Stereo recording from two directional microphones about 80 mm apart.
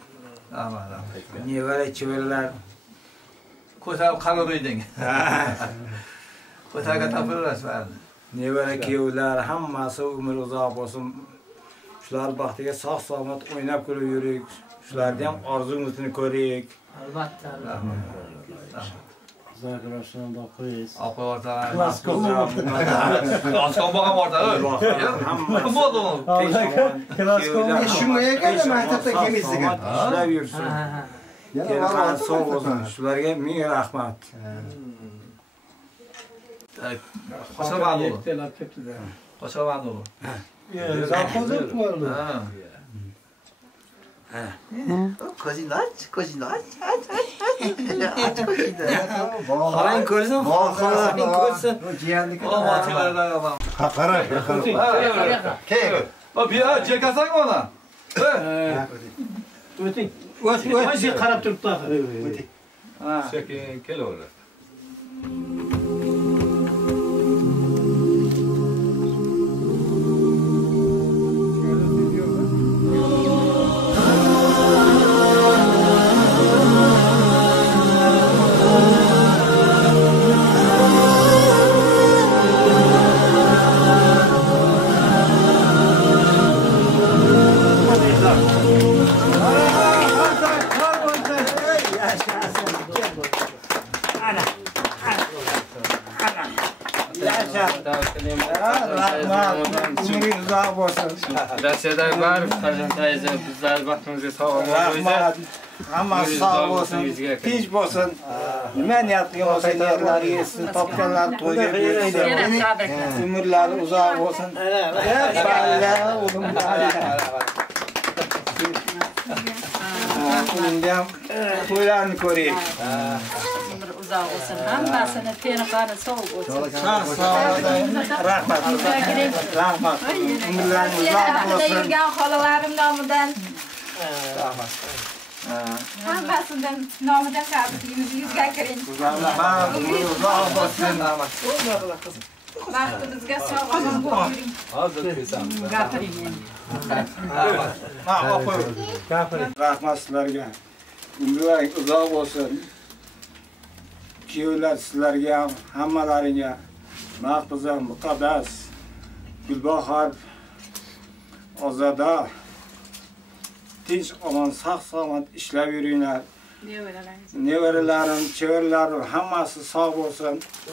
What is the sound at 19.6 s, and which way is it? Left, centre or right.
Speech, left.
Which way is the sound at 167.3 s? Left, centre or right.
Centre.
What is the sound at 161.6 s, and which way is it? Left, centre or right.
A man's voice, centre.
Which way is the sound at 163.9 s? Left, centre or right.
Centre.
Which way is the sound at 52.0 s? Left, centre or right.
Left.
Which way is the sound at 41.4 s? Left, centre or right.
Left.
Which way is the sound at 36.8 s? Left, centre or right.
Centre.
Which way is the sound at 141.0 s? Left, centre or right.
Centre.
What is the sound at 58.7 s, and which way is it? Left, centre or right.
A man's voice, centre.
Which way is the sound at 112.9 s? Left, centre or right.
Centre.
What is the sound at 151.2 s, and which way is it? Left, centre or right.
Speech, centre.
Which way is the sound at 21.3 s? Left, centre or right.
Centre.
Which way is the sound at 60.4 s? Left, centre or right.
Right.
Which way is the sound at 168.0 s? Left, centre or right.
Centre.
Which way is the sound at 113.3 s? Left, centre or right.
Centre.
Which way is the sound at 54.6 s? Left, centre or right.
Right.